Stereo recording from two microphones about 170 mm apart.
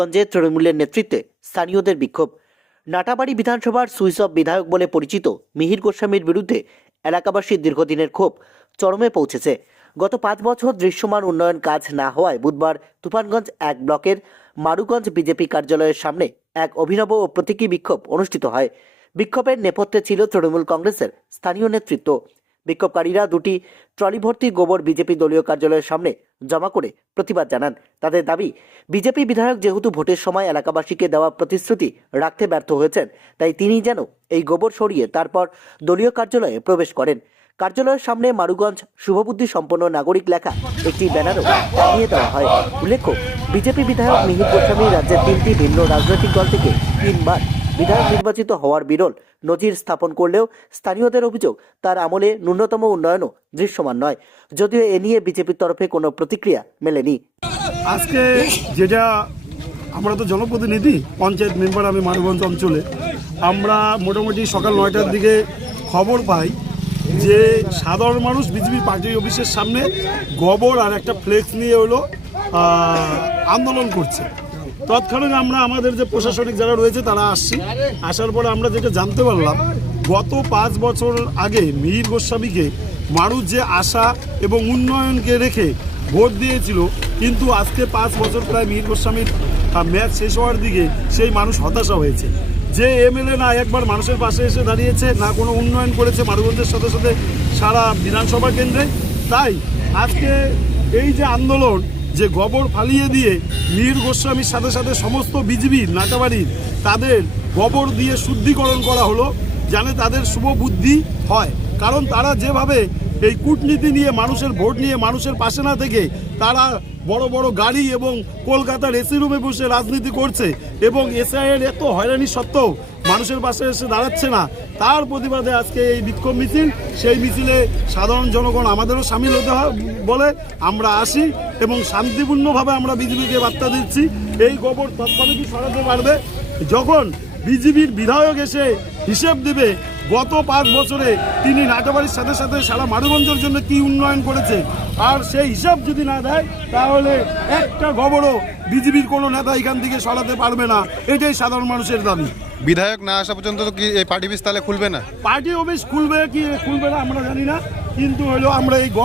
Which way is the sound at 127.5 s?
20° right (ahead or behind).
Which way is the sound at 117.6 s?
15° right (ahead or behind).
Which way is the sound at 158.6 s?
20° right (ahead or behind).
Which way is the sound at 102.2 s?
25° right (ahead or behind).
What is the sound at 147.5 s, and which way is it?
A man's voice, 10° right (ahead or behind).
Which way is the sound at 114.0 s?
15° right (ahead or behind).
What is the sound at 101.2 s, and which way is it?
Speech, 10° right (ahead or behind).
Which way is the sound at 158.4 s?
10° right (ahead or behind).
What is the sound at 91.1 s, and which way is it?
Speech, 15° right (ahead or behind).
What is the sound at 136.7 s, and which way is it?
A man's voice, 15° right (ahead or behind).